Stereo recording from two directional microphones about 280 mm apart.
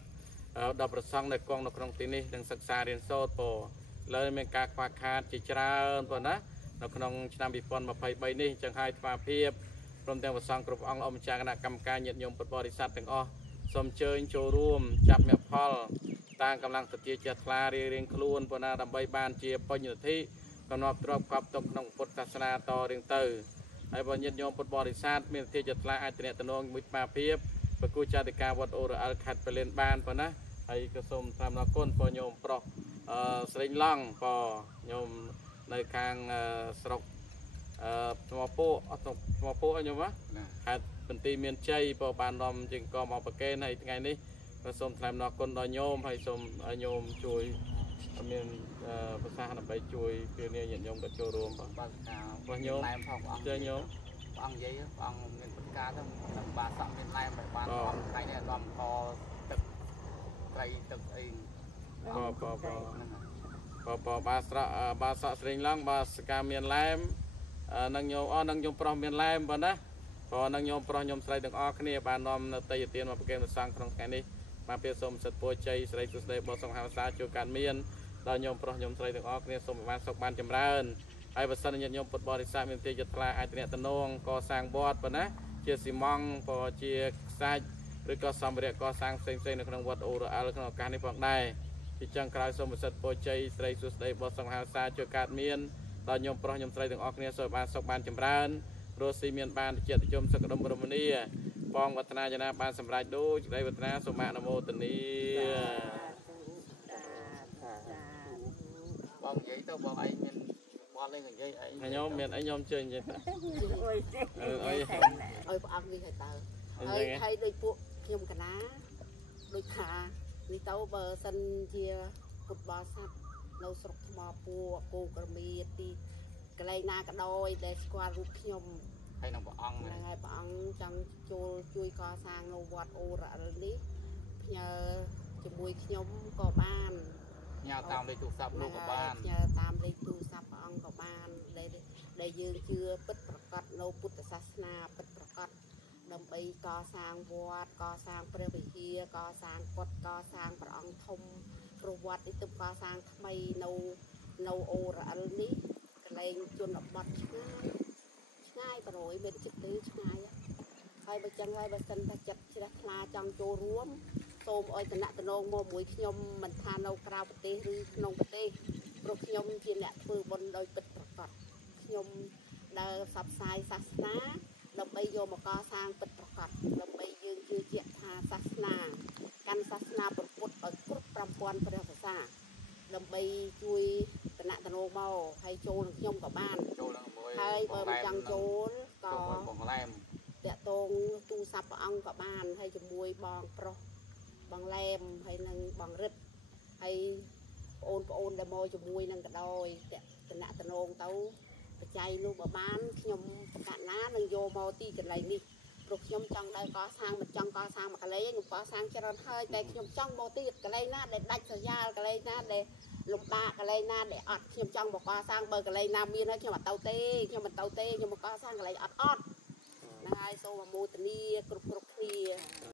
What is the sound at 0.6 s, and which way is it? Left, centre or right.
Speech, centre.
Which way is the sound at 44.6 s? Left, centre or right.
Centre.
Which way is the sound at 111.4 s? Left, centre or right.
Centre.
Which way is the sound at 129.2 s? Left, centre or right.
Centre.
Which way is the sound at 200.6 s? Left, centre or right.
Centre.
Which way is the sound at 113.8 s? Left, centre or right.
Centre.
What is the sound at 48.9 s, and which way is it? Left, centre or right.
Speech, centre.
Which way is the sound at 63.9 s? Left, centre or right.
Centre.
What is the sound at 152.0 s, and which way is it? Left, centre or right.
A woman's voice, centre.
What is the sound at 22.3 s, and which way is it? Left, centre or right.
Speech, centre.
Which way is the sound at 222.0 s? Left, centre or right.
Left.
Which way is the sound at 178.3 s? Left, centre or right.
Centre.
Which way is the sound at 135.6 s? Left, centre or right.
Centre.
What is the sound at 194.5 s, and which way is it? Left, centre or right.
Speech, centre.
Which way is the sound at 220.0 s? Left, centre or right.
Centre.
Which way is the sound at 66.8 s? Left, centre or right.
Centre.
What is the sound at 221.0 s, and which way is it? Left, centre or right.
Speech, centre.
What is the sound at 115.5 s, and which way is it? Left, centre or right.
Speech, centre.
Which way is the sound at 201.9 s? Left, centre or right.
Centre.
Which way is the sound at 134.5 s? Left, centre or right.
Centre.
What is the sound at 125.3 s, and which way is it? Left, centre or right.
Speech, centre.